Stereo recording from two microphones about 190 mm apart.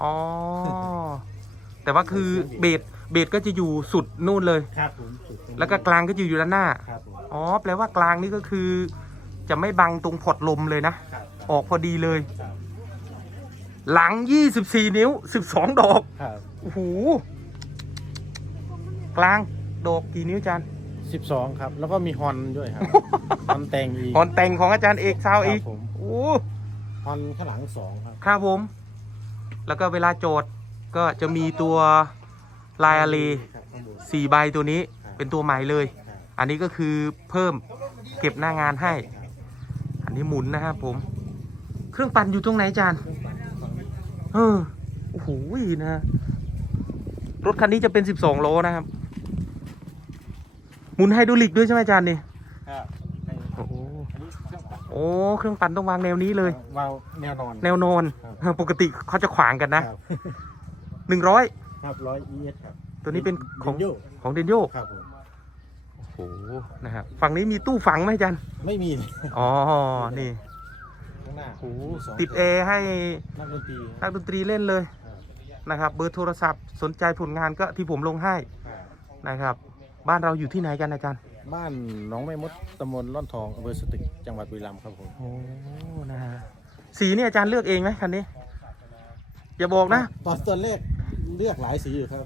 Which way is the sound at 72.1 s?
15° right (ahead or behind).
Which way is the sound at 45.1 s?
15° right (ahead or behind).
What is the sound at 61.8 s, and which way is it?
Speech, 40° left (ahead or behind).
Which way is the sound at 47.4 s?
5° left (ahead or behind).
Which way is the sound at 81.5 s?
20° left (ahead or behind).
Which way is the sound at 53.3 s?
Centre (ahead or behind).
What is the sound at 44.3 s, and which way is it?
Speech, 10° right (ahead or behind).